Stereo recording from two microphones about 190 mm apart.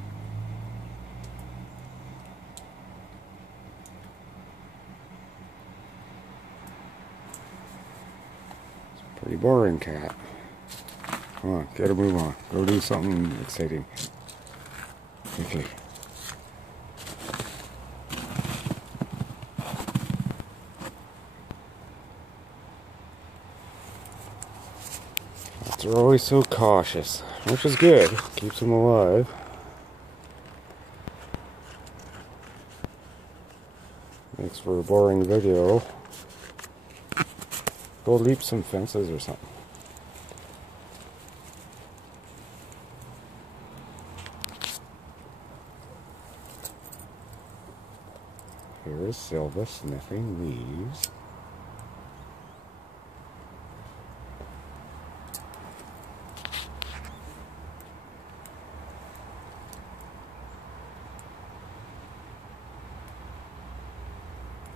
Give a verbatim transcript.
It's pretty boring, cat. Come on, gotta move on. Go do something exciting. Quickly. They're always so cautious, which is good. Keeps them alive. Makes for a boring video. Go leap some fences or something. Here is Silva sniffing leaves.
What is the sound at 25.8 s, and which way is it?
Speech, centre (ahead or behind).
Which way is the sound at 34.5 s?
5° left (ahead or behind).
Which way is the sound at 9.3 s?
Centre (ahead or behind).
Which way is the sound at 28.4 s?
5° left (ahead or behind).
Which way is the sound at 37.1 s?
15° right (ahead or behind).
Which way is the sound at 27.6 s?
15° right (ahead or behind).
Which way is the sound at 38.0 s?
5° left (ahead or behind).